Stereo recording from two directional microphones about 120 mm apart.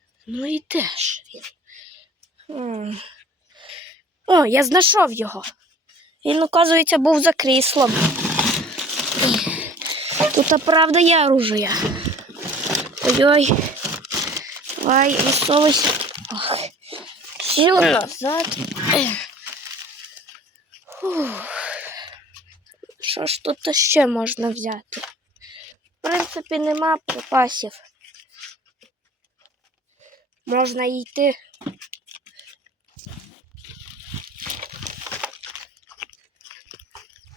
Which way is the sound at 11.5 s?
30° right (ahead or behind).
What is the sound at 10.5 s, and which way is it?
Speech, 55° right (ahead or behind).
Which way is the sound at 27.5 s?
40° right (ahead or behind).